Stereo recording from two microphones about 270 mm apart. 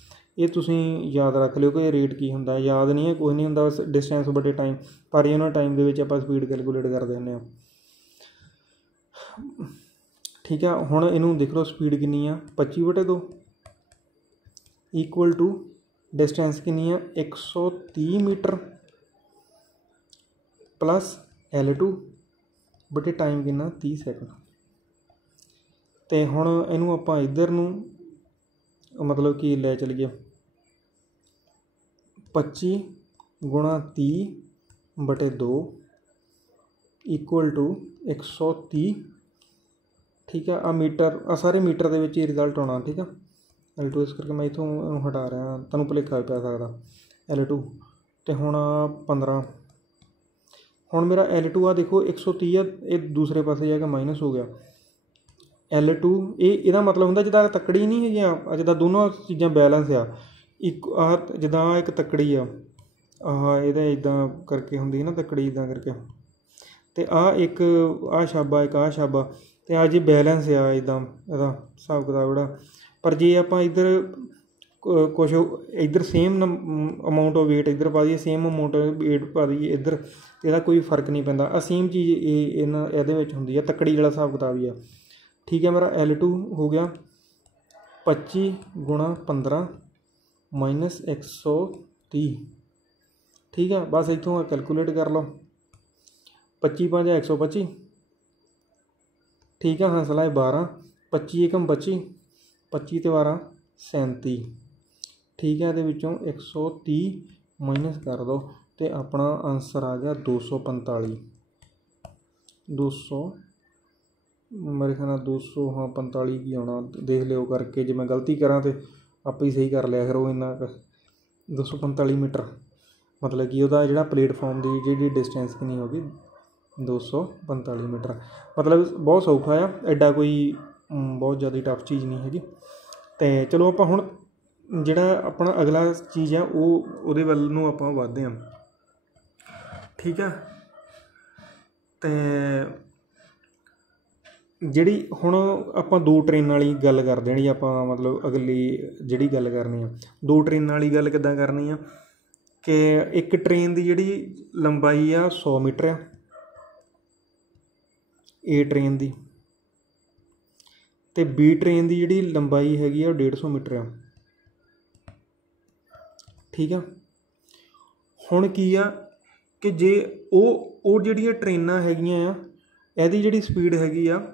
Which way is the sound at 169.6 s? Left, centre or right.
Right.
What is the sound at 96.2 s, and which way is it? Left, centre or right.
Speech, centre.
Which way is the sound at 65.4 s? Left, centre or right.
Right.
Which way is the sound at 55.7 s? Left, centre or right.
Centre.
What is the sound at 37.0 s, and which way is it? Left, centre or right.
Speech, centre.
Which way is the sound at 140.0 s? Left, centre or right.
Right.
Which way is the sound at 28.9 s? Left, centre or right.
Centre.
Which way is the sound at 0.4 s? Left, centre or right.
Right.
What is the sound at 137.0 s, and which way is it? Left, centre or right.
A man's voice, right.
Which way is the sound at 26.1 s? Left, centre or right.
Centre.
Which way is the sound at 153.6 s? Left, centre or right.
Right.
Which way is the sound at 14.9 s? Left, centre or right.
Centre.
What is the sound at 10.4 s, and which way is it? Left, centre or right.
Speech, centre.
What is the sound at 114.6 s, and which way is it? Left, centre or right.
Speech, centre.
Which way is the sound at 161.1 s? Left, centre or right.
Right.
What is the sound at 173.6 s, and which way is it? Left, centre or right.
A man's voice, right.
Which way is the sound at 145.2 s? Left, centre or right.
Right.